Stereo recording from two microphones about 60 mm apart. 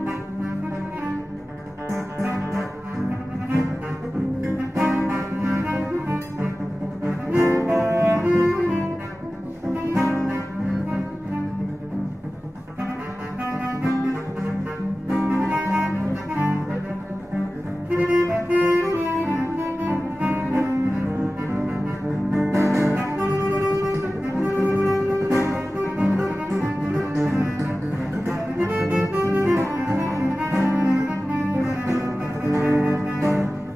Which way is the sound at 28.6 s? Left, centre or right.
Centre.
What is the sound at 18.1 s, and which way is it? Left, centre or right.
Music, right.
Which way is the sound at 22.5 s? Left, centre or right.
Right.